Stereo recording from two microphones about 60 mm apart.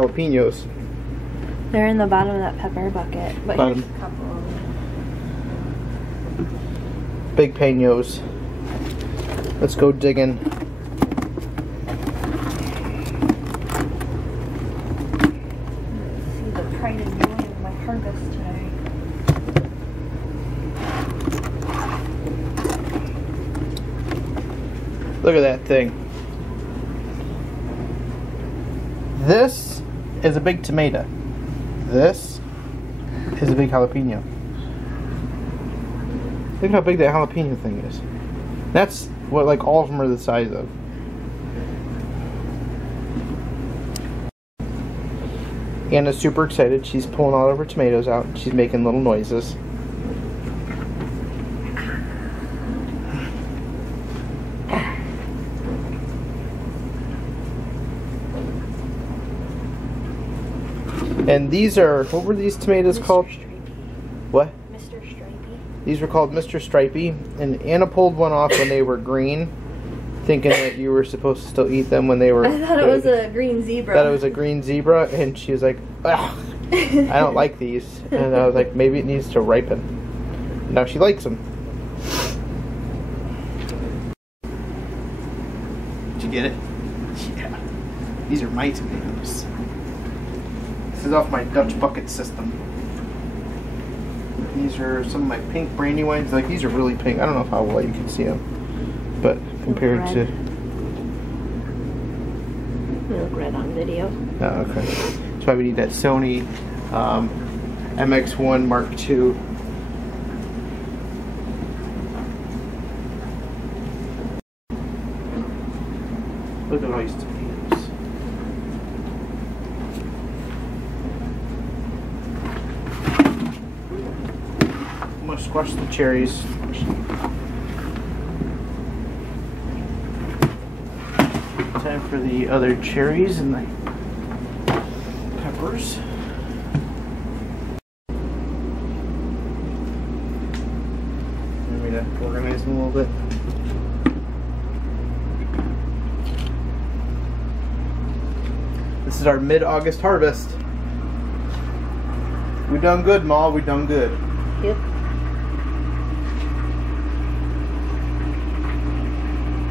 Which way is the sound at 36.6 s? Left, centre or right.
Centre.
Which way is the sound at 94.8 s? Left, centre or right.
Centre.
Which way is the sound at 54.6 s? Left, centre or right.
Centre.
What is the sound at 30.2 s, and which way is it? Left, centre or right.
Speech, centre.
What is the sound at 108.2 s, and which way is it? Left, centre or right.
Speech, centre.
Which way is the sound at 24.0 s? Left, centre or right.
Centre.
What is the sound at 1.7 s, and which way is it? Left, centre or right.
Speech, right.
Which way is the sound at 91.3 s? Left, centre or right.
Centre.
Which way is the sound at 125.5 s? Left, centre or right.
Right.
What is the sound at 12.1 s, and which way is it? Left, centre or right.
Vehicle, centre.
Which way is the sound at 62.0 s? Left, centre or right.
Right.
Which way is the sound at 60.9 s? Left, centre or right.
Centre.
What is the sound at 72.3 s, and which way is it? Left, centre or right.
A woman's voice, right.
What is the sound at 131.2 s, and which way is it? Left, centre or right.
Door, right.